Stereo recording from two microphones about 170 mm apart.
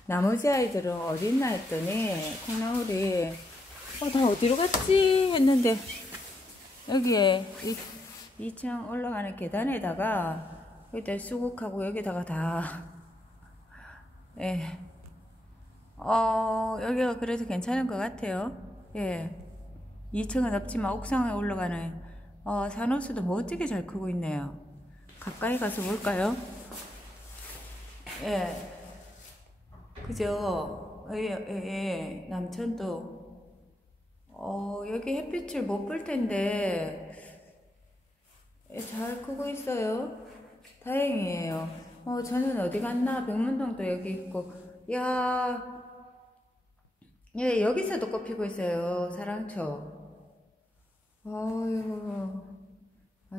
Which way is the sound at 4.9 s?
30° left (ahead or behind).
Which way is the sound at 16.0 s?
5° left (ahead or behind).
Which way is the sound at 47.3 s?
5° left (ahead or behind).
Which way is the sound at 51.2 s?
15° left (ahead or behind).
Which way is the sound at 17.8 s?
5° left (ahead or behind).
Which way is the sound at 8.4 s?
10° left (ahead or behind).